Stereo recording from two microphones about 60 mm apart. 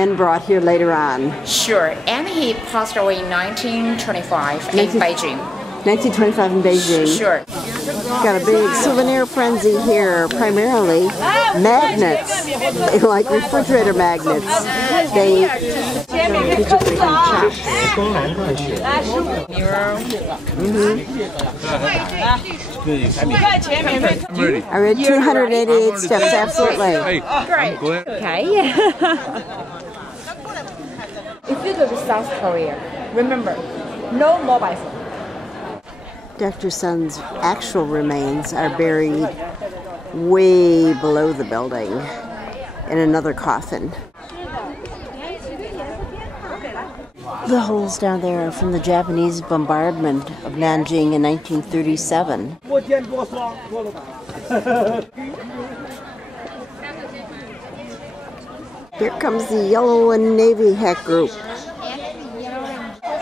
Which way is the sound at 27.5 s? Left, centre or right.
Centre.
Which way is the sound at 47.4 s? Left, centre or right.
Centre.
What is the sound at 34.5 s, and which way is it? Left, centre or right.
Speech, centre.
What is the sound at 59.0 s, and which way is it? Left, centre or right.
Speech, centre.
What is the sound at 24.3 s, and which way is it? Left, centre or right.
Speech, centre.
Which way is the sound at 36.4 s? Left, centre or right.
Centre.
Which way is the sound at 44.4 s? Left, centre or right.
Left.